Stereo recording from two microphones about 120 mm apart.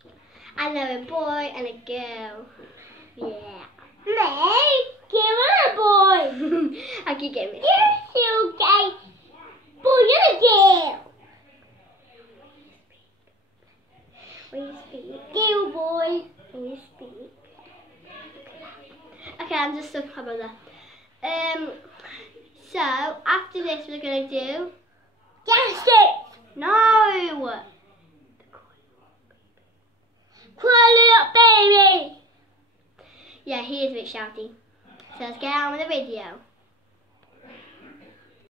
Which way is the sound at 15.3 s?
30° right (ahead or behind).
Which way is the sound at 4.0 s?
20° right (ahead or behind).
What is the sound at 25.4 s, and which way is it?
A woman's voice, 25° right (ahead or behind).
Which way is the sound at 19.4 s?
Centre (ahead or behind).